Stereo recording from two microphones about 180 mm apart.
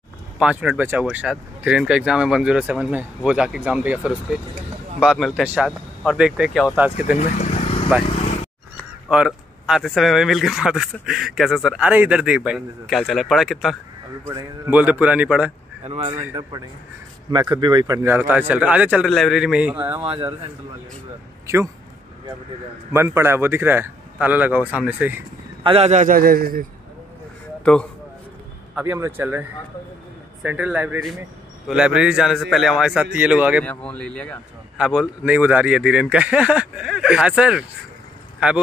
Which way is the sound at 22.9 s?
15° right (ahead or behind).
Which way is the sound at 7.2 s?
40° left (ahead or behind).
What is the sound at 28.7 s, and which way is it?
A man's voice, 15° right (ahead or behind).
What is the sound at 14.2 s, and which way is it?
Speech, 10° right (ahead or behind).